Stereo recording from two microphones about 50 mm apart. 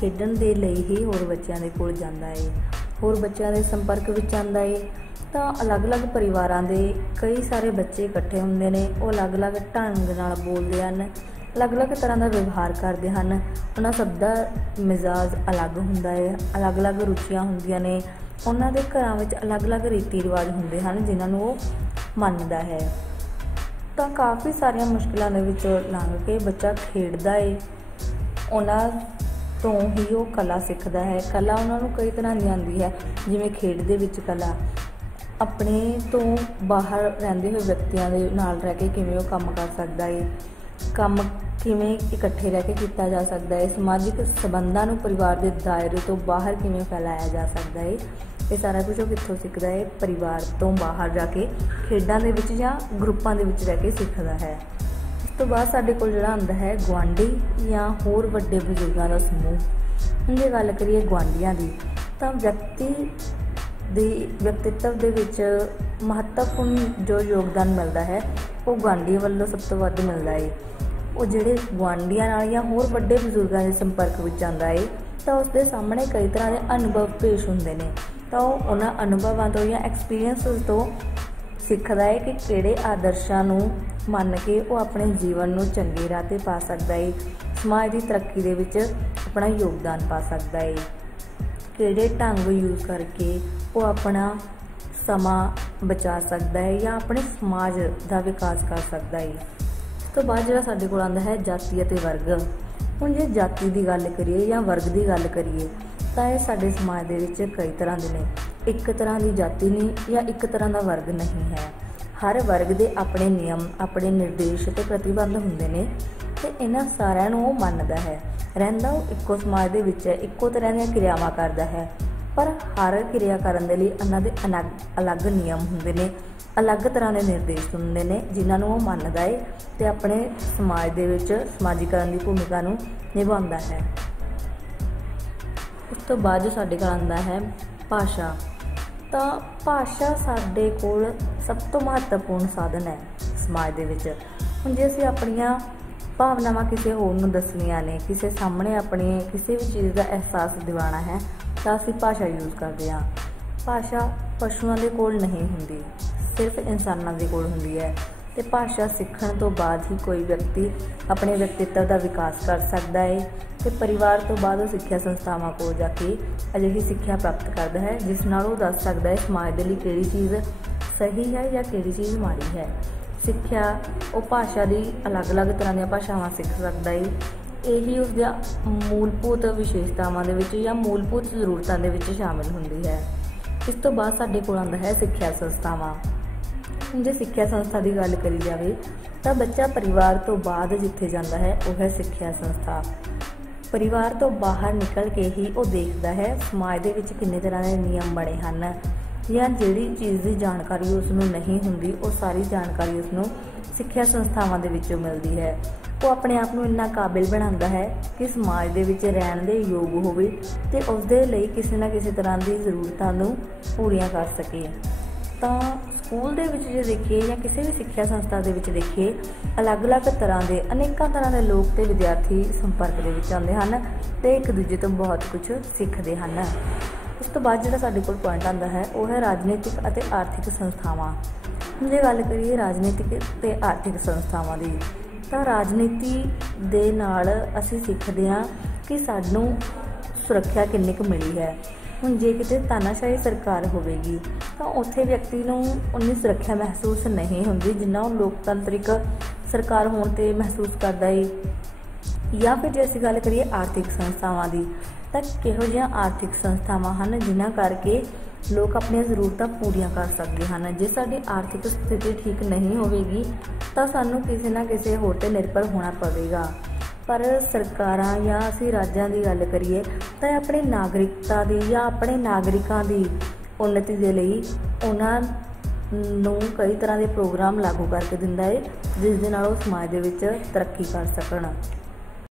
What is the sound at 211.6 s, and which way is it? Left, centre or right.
Speech, left.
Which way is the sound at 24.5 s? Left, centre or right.
Centre.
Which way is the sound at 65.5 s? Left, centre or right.
Centre.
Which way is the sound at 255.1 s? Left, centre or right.
Left.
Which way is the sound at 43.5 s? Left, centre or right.
Left.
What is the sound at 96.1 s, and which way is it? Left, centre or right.
A woman's voice, left.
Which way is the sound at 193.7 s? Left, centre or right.
Centre.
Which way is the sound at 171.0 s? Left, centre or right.
Left.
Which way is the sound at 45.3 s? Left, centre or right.
Left.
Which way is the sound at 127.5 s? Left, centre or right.
Left.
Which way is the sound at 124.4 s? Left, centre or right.
Centre.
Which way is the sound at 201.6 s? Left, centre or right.
Centre.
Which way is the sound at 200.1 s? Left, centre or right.
Left.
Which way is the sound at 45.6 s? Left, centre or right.
Centre.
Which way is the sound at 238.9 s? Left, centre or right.
Left.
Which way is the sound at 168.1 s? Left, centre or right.
Left.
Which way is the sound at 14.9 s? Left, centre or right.
Centre.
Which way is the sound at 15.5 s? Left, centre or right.
Centre.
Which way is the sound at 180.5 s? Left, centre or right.
Centre.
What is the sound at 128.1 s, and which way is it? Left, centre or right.
A woman's voice, centre.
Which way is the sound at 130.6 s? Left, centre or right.
Centre.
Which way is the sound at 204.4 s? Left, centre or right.
Centre.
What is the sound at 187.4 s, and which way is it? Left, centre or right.
A woman's voice, left.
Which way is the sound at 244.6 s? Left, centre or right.
Left.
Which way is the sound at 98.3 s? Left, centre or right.
Centre.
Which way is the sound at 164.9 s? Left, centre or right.
Left.